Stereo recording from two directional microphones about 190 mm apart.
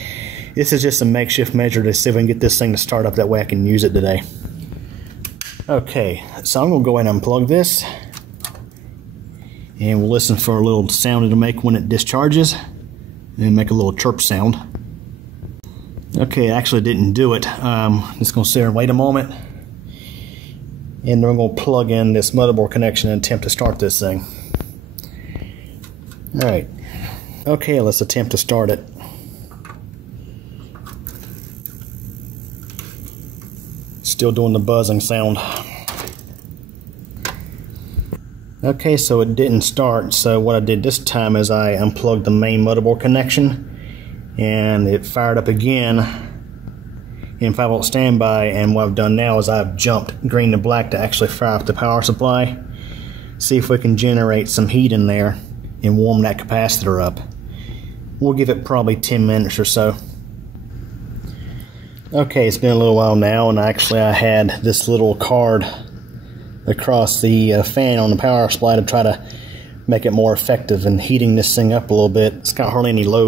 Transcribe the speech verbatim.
This is just a makeshift measure to see if we can get this thing to start up. That way I can use it today. Okay, so I'm going to go ahead and unplug this. And we'll listen for a little sound it'll make when it discharges. And make a little chirp sound. Okay, it actually didn't do it. Um, I'm just going to sit here and wait a moment. And then we're going to plug in this motherboard connection and attempt to start this thing. Alright. Okay, let's attempt to start it. Still doing the buzzing sound. Okay, so it didn't start. So what I did this time is I unplugged the main motherboard connection. And it fired up again in five volt standby, and what I've done now is I've jumped green to black to actually fire up the power supply, see if we can generate some heat in there and warm that capacitor up. We'll give it probably ten minutes or so. Okay, it's been a little while now, and actually I had this little card across the uh, fan on the power supply to try to make it more effective in heating this thing up a little bit. It's got hardly any load.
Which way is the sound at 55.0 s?
30° right (ahead or behind).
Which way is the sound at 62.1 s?
20° right (ahead or behind).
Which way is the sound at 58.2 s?
25° right (ahead or behind).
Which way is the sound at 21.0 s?
15° right (ahead or behind).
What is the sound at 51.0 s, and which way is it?
Speech, 35° right (ahead or behind).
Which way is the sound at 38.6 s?
30° right (ahead or behind).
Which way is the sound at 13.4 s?
15° right (ahead or behind).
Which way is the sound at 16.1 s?
20° right (ahead or behind).